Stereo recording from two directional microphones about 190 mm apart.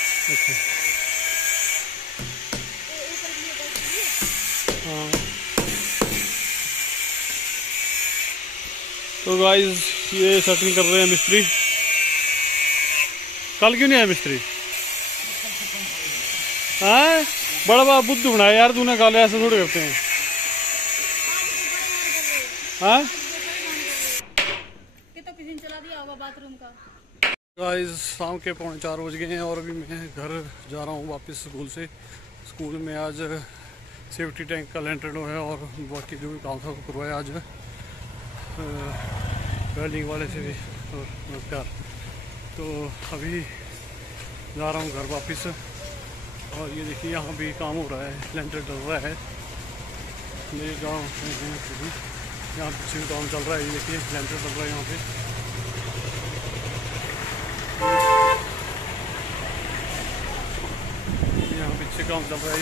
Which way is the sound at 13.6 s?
Centre (ahead or behind).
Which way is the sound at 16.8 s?
Centre (ahead or behind).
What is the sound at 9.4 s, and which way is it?
Speech, 5° right (ahead or behind).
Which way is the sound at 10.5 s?
35° left (ahead or behind).